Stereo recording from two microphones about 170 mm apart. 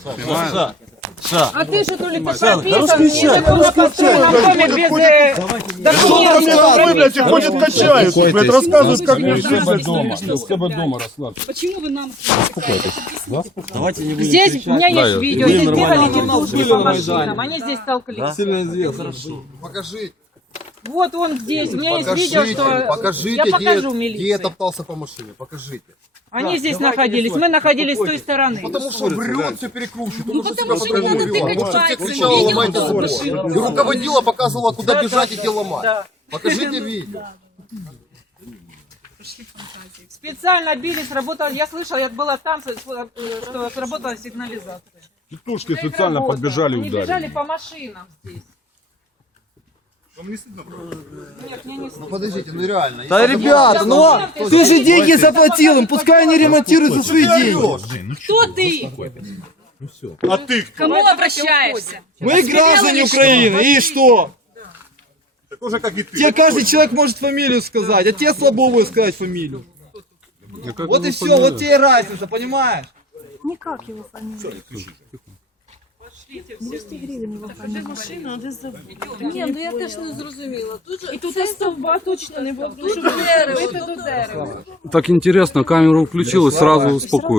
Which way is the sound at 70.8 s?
75° right (ahead or behind).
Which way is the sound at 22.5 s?
35° right (ahead or behind).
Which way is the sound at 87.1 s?
45° left (ahead or behind).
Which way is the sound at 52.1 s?
35° right (ahead or behind).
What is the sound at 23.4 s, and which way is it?
A man's voice, 30° right (ahead or behind).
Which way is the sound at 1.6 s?
15° right (ahead or behind).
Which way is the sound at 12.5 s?
55° right (ahead or behind).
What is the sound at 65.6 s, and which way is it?
Speech, 20° right (ahead or behind).